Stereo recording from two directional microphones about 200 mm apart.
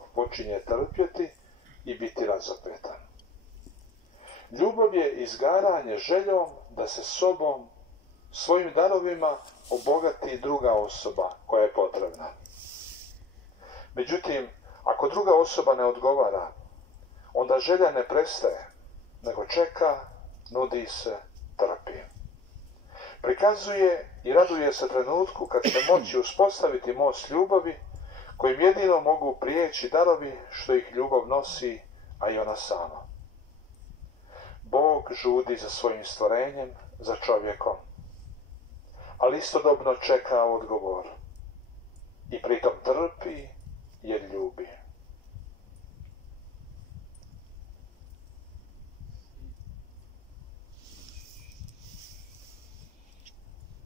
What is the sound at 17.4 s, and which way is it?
Speech, 20° left (ahead or behind).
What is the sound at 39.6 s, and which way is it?
A man's voice, 25° left (ahead or behind).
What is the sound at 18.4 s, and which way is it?
A man's voice, 30° left (ahead or behind).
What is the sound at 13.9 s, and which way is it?
Speech, 15° left (ahead or behind).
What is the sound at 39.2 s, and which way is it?
A man's voice, 35° left (ahead or behind).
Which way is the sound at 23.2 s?
20° left (ahead or behind).